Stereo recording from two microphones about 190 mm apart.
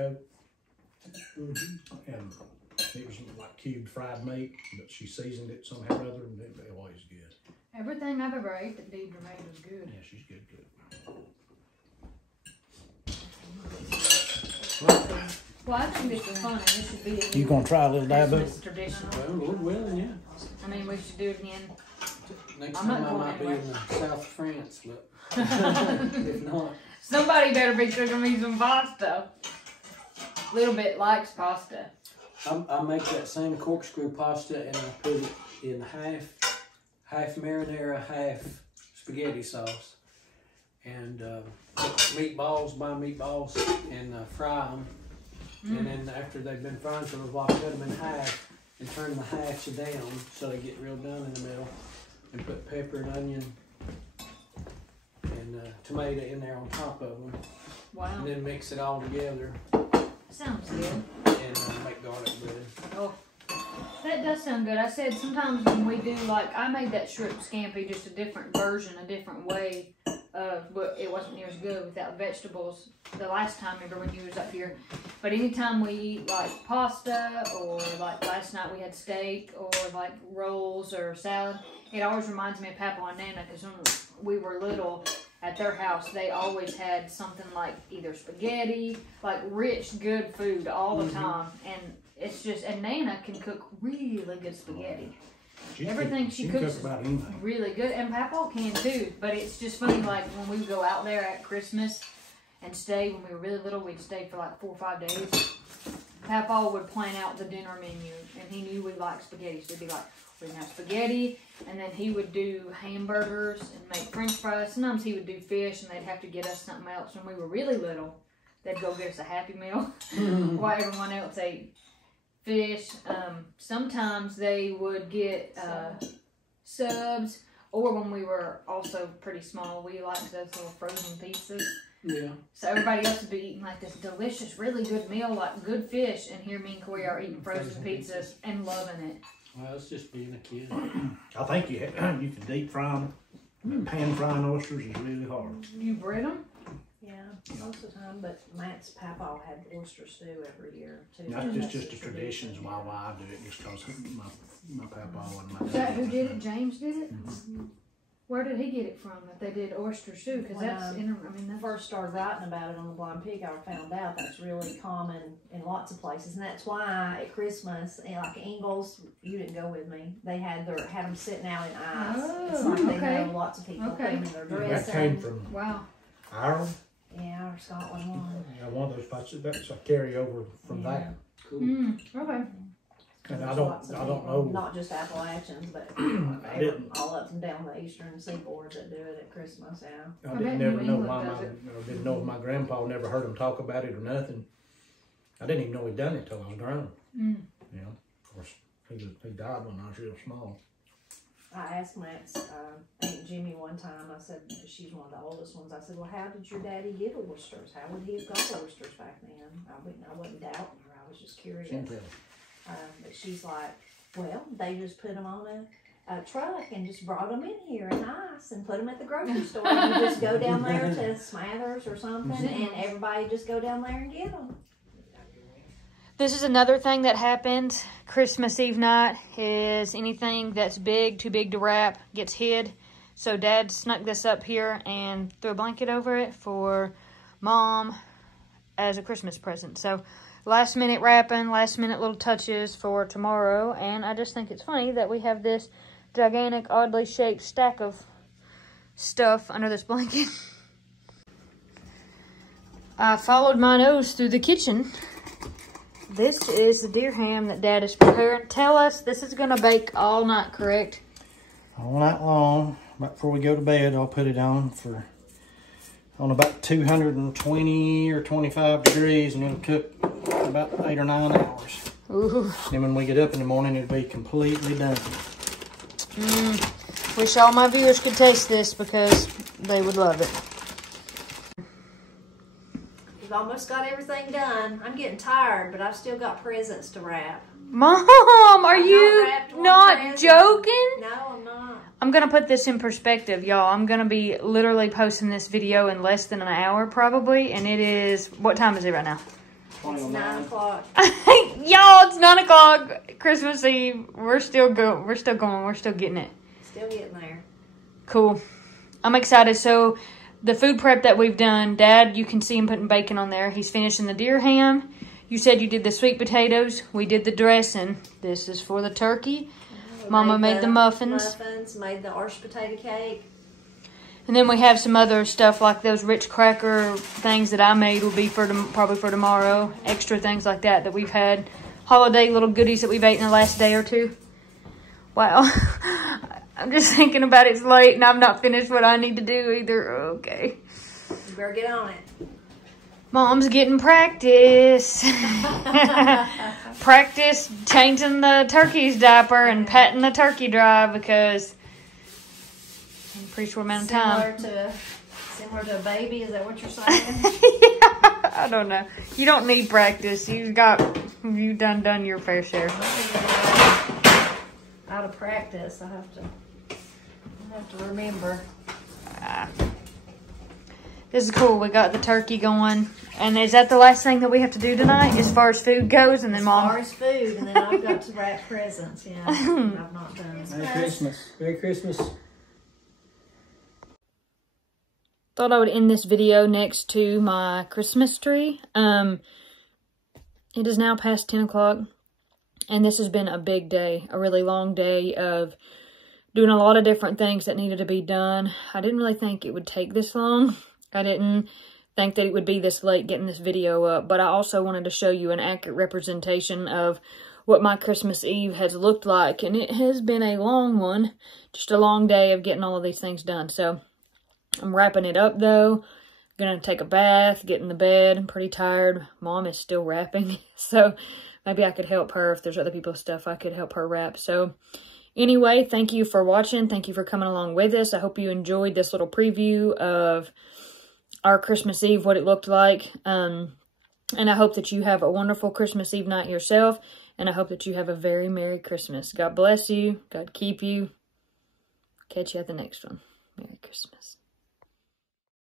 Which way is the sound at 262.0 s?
50° left (ahead or behind).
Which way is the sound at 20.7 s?
Centre (ahead or behind).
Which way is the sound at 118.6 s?
Centre (ahead or behind).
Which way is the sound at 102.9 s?
Centre (ahead or behind).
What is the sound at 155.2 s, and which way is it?
Speech, centre (ahead or behind).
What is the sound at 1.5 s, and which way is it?
Speech, 5° left (ahead or behind).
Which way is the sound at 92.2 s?
Centre (ahead or behind).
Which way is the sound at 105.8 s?
Centre (ahead or behind).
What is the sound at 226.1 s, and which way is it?
A woman's voice, 5° left (ahead or behind).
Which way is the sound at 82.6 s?
Centre (ahead or behind).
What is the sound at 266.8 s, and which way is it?
Speech, centre (ahead or behind).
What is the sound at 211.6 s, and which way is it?
A woman's voice, centre (ahead or behind).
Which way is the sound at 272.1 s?
20° left (ahead or behind).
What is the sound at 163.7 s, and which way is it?
Speech, centre (ahead or behind).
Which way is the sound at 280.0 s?
20° left (ahead or behind).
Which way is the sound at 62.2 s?
Centre (ahead or behind).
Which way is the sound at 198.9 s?
Centre (ahead or behind).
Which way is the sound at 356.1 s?
5° left (ahead or behind).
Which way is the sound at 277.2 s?
20° left (ahead or behind).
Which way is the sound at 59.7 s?
Centre (ahead or behind).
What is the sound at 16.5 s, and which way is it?
Speech, centre (ahead or behind).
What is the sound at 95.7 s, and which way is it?
Speech, centre (ahead or behind).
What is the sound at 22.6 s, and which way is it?
Speech, centre (ahead or behind).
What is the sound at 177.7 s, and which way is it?
Speech, centre (ahead or behind).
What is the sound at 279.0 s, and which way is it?
Speech, centre (ahead or behind).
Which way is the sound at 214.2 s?
5° left (ahead or behind).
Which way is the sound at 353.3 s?
5° left (ahead or behind).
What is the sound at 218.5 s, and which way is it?
A woman's voice, centre (ahead or behind).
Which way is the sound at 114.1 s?
Centre (ahead or behind).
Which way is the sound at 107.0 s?
Centre (ahead or behind).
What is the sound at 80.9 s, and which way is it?
Speech, centre (ahead or behind).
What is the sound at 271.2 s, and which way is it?
Speech, centre (ahead or behind).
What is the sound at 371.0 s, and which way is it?
Speech, 10° left (ahead or behind).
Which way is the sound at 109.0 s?
Centre (ahead or behind).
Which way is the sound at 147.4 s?
Centre (ahead or behind).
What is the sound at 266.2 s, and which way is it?
Speech, 55° left (ahead or behind).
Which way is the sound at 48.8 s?
Centre (ahead or behind).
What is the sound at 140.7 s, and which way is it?
Speech, centre (ahead or behind).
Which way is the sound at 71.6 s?
Centre (ahead or behind).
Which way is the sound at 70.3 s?
Centre (ahead or behind).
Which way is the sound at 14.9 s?
Centre (ahead or behind).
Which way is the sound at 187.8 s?
Centre (ahead or behind).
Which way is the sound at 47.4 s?
5° left (ahead or behind).